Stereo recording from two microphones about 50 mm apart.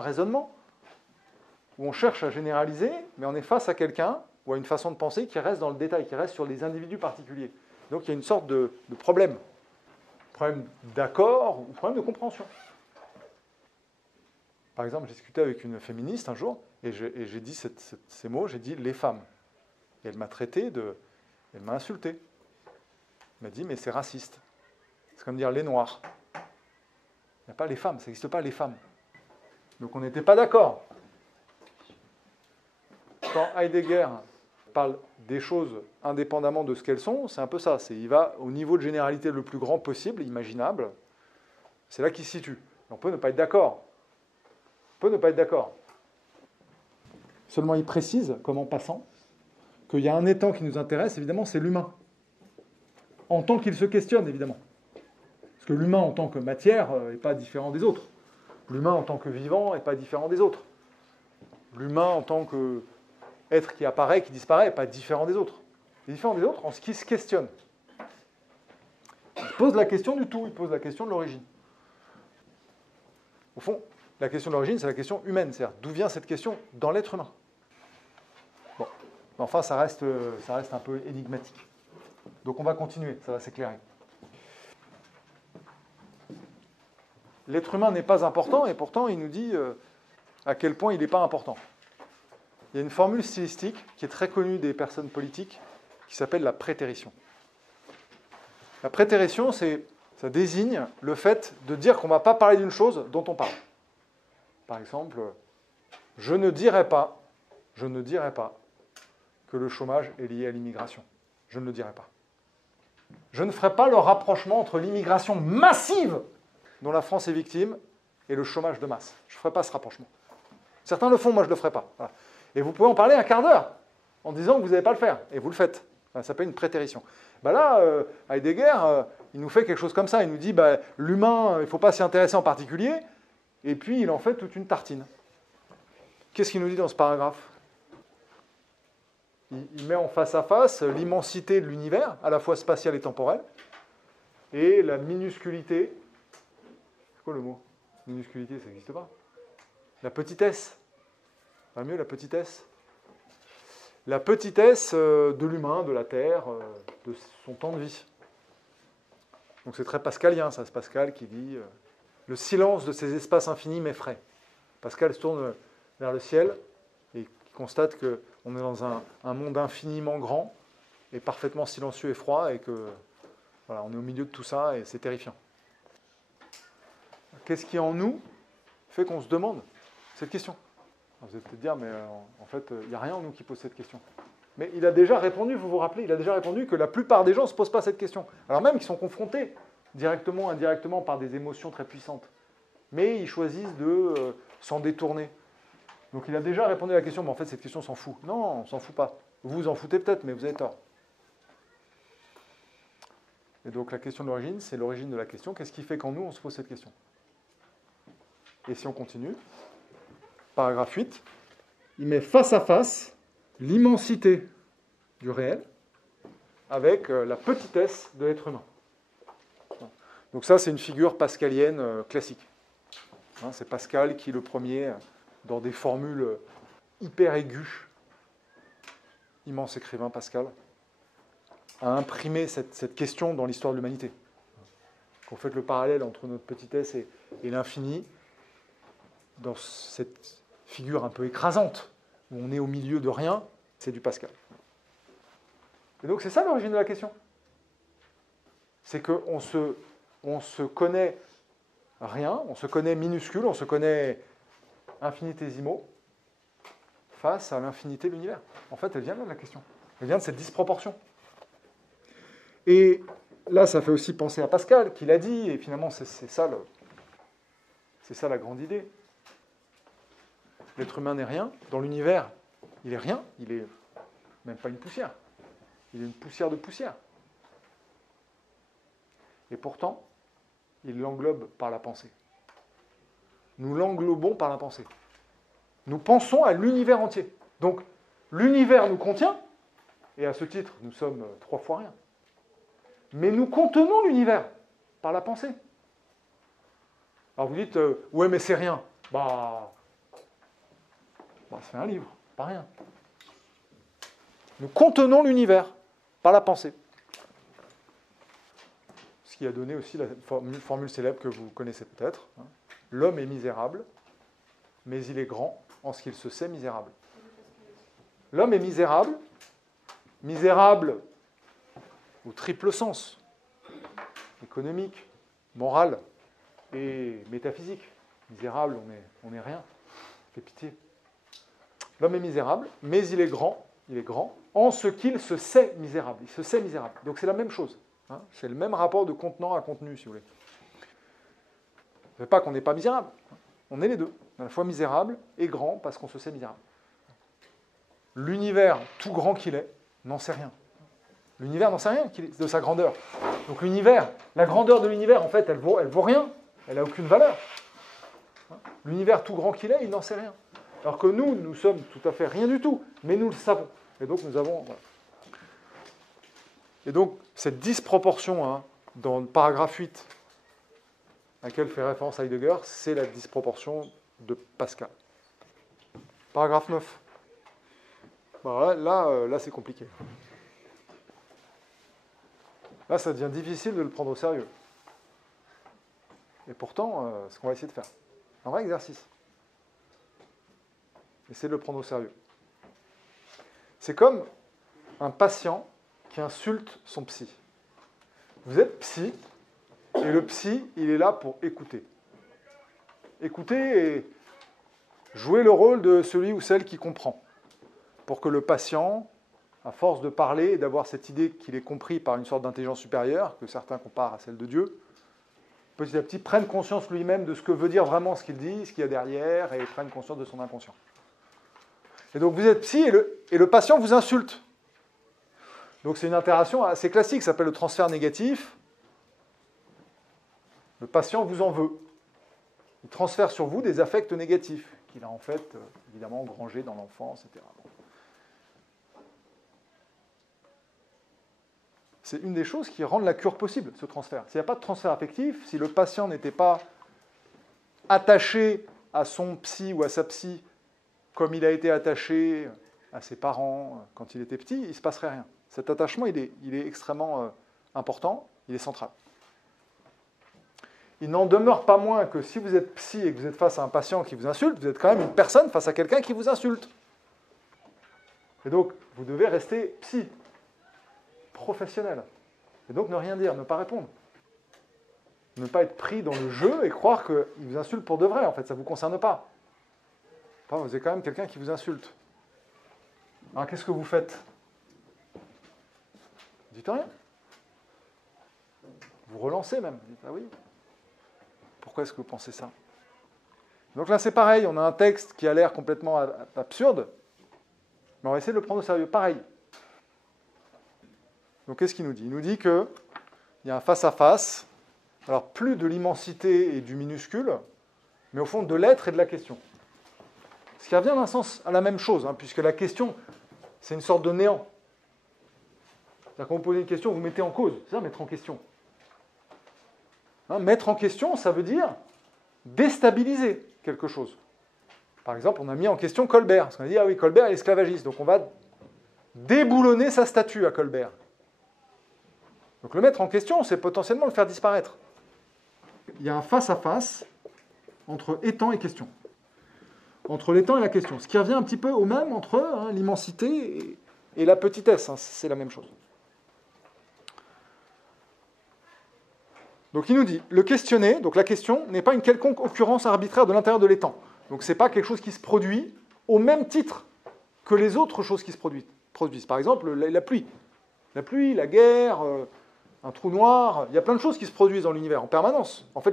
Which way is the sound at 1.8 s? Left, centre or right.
Centre.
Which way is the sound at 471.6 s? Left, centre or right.
Centre.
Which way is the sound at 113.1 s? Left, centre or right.
Centre.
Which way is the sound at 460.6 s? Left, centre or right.
Centre.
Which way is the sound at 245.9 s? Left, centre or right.
Centre.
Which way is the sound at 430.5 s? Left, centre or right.
Centre.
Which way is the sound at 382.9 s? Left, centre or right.
Centre.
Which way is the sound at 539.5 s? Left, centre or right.
Centre.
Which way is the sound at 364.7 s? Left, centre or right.
Centre.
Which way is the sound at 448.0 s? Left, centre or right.
Centre.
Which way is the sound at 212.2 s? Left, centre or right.
Left.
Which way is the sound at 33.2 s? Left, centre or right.
Centre.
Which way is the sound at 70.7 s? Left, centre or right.
Centre.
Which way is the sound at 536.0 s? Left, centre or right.
Left.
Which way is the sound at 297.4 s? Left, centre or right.
Centre.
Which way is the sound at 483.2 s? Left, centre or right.
Centre.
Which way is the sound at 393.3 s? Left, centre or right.
Centre.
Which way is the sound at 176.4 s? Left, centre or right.
Centre.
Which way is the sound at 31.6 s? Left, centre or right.
Centre.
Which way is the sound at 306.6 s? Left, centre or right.
Centre.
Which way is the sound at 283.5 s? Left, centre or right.
Centre.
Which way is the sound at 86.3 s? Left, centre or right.
Centre.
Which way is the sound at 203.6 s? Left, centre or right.
Centre.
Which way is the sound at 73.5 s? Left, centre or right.
Centre.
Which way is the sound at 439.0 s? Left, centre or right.
Centre.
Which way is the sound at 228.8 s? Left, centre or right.
Centre.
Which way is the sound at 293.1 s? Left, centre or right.
Centre.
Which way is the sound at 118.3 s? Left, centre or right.
Centre.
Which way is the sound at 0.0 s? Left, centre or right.
Centre.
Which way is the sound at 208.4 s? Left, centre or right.
Centre.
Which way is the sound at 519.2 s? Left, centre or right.
Centre.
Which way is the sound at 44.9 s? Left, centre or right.
Centre.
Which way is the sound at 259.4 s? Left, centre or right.
Centre.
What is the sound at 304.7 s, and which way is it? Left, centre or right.
A man's voice, centre.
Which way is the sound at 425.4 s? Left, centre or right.
Centre.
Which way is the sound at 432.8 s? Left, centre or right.
Centre.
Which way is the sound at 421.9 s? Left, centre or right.
Centre.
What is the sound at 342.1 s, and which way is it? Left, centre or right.
Speech, centre.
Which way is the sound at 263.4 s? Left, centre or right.
Centre.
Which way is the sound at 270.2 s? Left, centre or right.
Centre.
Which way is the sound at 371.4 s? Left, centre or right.
Centre.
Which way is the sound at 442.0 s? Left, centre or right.
Centre.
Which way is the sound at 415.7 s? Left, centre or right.
Centre.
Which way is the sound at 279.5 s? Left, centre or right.
Centre.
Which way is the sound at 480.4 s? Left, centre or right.
Centre.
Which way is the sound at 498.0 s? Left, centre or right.
Centre.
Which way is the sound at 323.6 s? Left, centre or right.
Centre.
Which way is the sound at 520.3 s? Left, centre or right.
Centre.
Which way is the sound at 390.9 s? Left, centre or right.
Centre.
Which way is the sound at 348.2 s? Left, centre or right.
Centre.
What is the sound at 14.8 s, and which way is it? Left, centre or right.
Speech, centre.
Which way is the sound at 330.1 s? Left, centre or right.
Centre.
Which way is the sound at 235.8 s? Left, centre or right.
Centre.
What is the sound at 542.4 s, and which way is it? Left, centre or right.
Speech, centre.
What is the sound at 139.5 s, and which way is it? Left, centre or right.
Speech, centre.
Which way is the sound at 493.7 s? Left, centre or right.
Centre.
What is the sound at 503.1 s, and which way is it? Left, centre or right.
A man's voice, centre.